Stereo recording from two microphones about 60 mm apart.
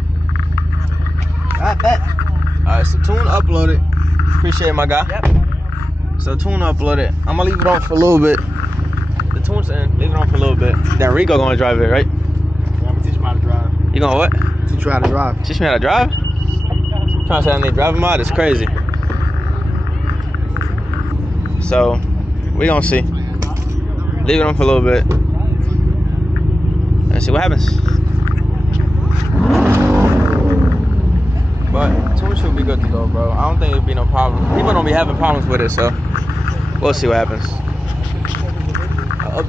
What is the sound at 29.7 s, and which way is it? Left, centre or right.
Vehicle, right.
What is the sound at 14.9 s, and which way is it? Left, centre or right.
Speech, centre.